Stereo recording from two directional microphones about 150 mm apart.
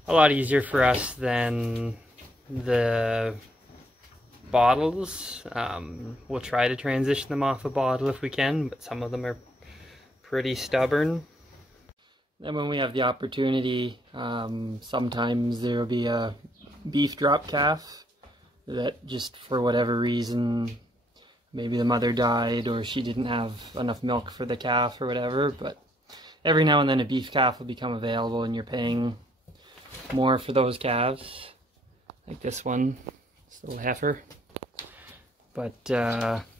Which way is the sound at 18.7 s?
30° right (ahead or behind).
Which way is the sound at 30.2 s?
35° right (ahead or behind).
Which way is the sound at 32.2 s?
50° right (ahead or behind).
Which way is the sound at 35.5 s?
5° right (ahead or behind).